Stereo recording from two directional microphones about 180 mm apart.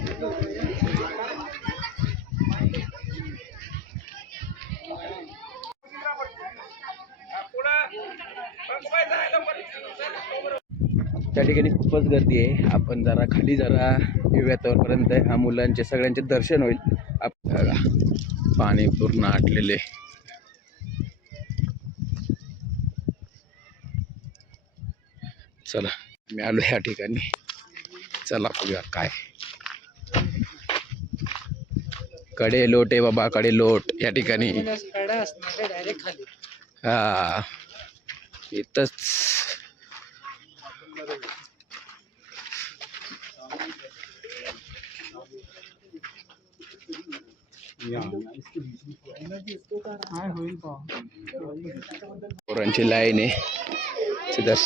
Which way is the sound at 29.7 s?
35° left (ahead or behind).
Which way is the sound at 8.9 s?
65° left (ahead or behind).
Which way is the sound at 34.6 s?
45° left (ahead or behind).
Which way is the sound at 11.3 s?
15° left (ahead or behind).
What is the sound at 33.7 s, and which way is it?
Speech, 5° left (ahead or behind).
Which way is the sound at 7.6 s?
65° left (ahead or behind).